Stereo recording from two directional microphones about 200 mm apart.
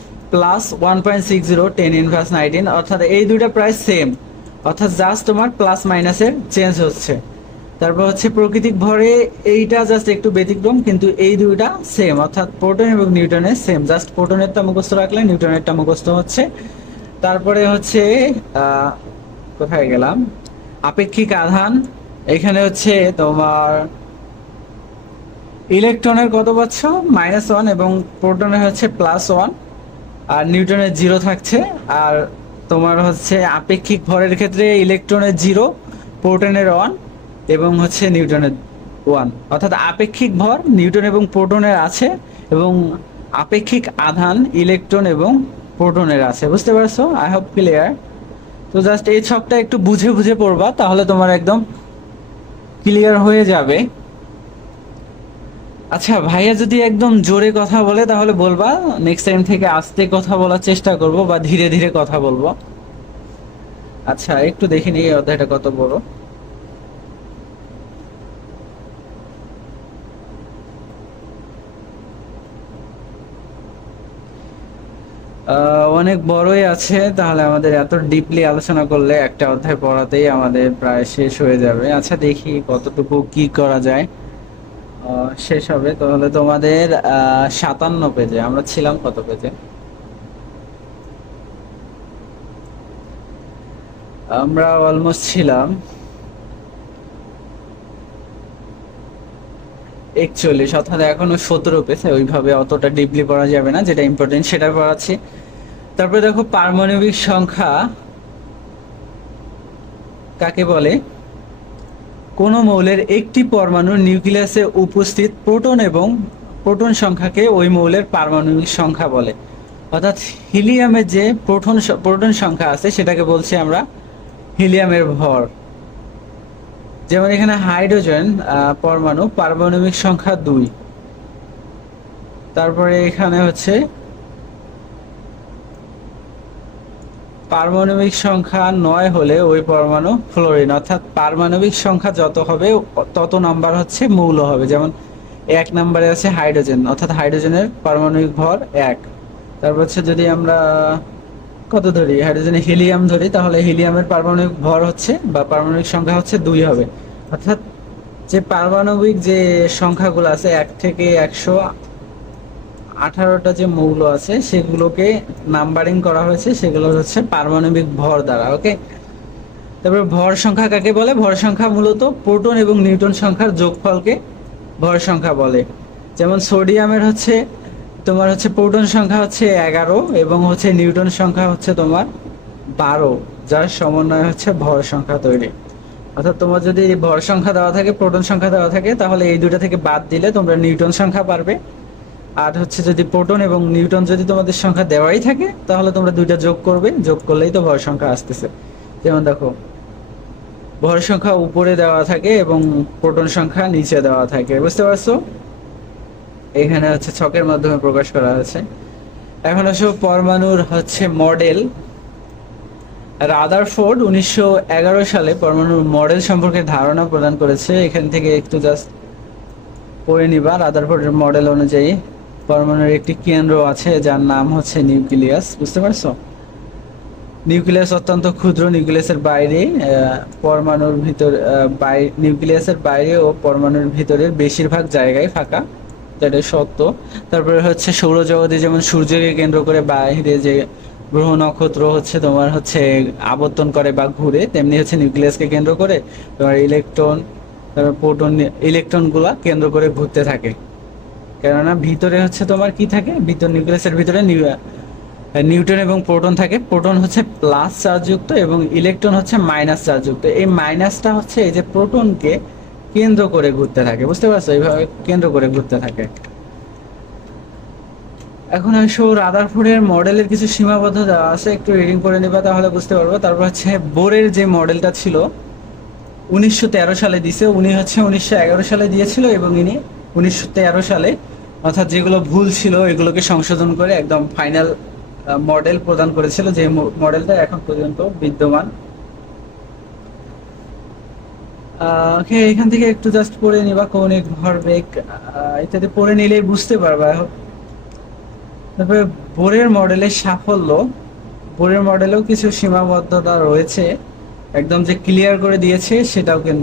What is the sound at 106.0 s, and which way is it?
A man's voice, 50° left (ahead or behind).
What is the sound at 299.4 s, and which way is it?
Speech, 40° left (ahead or behind).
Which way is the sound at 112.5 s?
50° left (ahead or behind).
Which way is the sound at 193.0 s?
45° left (ahead or behind).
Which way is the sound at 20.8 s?
50° left (ahead or behind).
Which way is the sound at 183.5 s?
50° left (ahead or behind).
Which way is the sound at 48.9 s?
55° left (ahead or behind).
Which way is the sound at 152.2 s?
40° left (ahead or behind).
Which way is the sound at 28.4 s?
55° left (ahead or behind).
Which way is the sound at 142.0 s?
45° left (ahead or behind).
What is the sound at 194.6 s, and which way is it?
A man's voice, 45° left (ahead or behind).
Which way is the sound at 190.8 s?
45° left (ahead or behind).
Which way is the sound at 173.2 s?
50° left (ahead or behind).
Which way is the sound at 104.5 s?
60° left (ahead or behind).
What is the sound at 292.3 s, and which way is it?
Speech, 45° left (ahead or behind).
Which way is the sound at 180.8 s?
45° left (ahead or behind).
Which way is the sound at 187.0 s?
50° left (ahead or behind).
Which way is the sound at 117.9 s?
45° left (ahead or behind).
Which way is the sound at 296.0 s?
45° left (ahead or behind).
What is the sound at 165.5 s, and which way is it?
Speech, 55° left (ahead or behind).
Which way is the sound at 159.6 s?
55° left (ahead or behind).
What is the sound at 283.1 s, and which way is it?
Speech, 45° left (ahead or behind).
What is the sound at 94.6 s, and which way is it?
A man's voice, 55° left (ahead or behind).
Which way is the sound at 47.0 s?
55° left (ahead or behind).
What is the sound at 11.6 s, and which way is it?
Speech, 50° left (ahead or behind).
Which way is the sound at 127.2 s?
50° left (ahead or behind).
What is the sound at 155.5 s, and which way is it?
A man's voice, 45° left (ahead or behind).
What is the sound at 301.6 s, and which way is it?
Speech, 45° left (ahead or behind).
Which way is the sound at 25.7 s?
25° left (ahead or behind).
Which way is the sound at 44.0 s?
50° left (ahead or behind).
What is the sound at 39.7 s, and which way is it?
Speech, 50° left (ahead or behind).